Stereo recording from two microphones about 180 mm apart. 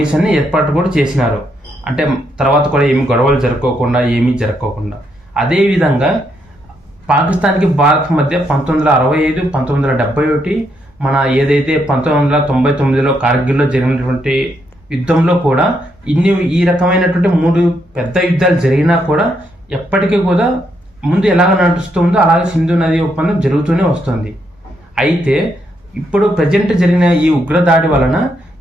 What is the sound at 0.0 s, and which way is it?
Speech, 5° right (ahead or behind).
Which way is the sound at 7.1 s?
5° right (ahead or behind).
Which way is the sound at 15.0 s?
5° right (ahead or behind).